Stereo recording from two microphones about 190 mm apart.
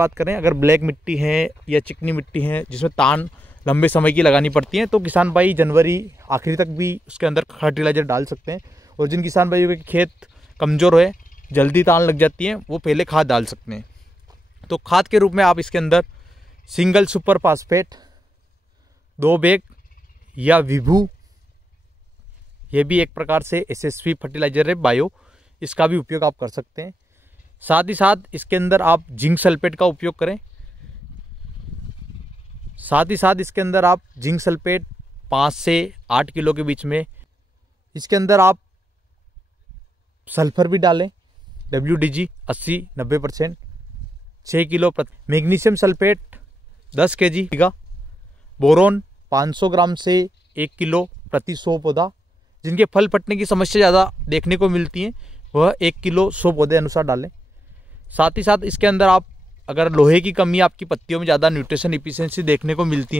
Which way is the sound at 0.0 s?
15° right (ahead or behind).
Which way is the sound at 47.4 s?
10° left (ahead or behind).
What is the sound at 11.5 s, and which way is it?
Speech, 10° left (ahead or behind).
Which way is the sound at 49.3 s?
20° right (ahead or behind).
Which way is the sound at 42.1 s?
5° right (ahead or behind).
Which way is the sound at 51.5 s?
20° right (ahead or behind).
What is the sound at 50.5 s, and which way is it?
Speech, 10° right (ahead or behind).